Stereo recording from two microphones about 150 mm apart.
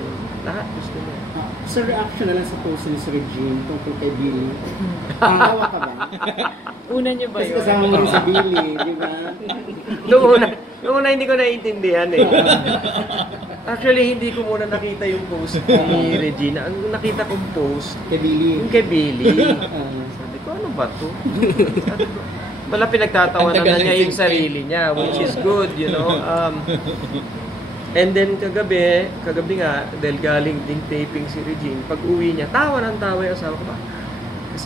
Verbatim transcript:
Lahat gusto niya. Uh, sa reaction na lang sa post ni Sir Jim tungkol kay Billy, tawa ka ba? Una niyo ba yun? Kasi kasama mo rin sa Billy, di ba? Noong una, noong una hindi ko naiintindihan eh. Actually, hindi ko muna nakita yung post ni Regina. Ang nakita kong post, kay Billy. Yung kay Billy. Uh, Sabi ko, ano ba to? Wala pinagtatawanan na niya yung sarili niya, which is good, you know. Um, and then kagabi, kagabi nga, dahil galing ding taping si Regine, pag uwi niya, tawa ng tawa yung asawa ko ba?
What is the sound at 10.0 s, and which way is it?
A man's voice, centre (ahead or behind).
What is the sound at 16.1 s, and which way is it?
Speech, 10° right (ahead or behind).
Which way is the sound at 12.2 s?
50° right (ahead or behind).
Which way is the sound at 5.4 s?
Centre (ahead or behind).